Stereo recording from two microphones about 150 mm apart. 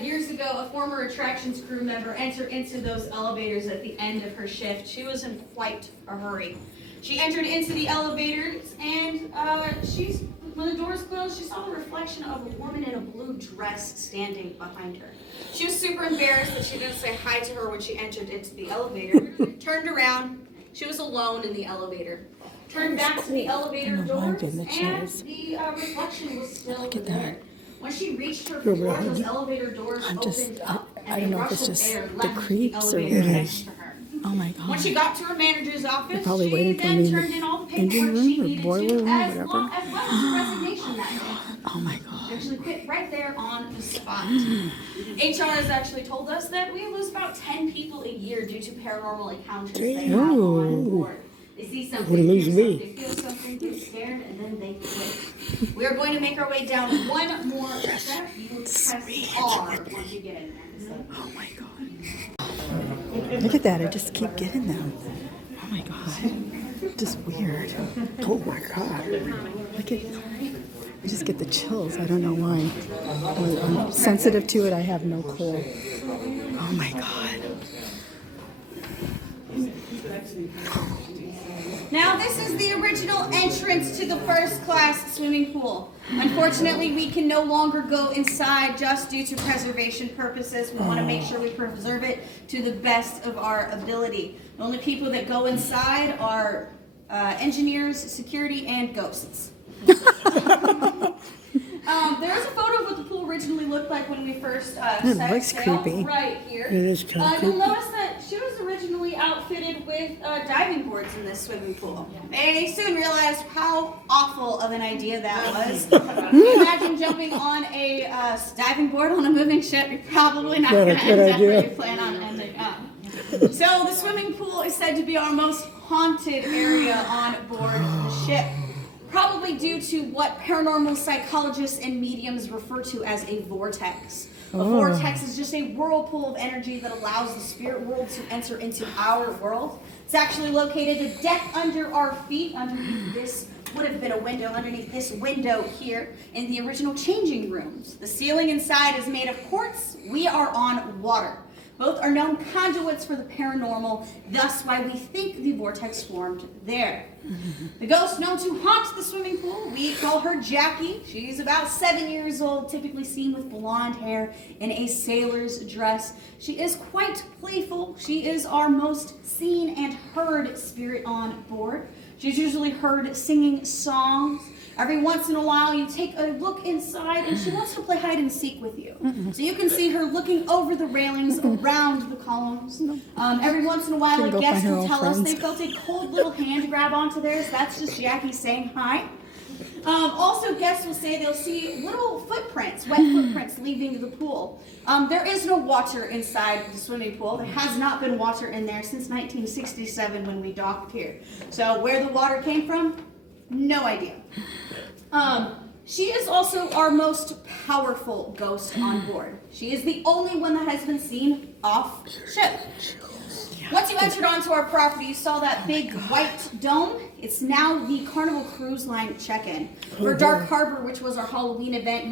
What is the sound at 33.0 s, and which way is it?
A woman's voice, 45° right (ahead or behind).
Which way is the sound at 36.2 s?
35° right (ahead or behind).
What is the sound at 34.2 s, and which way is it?
A woman's voice, 35° right (ahead or behind).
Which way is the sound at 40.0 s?
30° right (ahead or behind).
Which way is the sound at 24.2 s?
35° right (ahead or behind).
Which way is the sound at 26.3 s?
35° right (ahead or behind).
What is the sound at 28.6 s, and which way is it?
A woman's voice, 30° right (ahead or behind).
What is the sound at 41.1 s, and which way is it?
Whispering, 25° right (ahead or behind).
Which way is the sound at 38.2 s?
25° right (ahead or behind).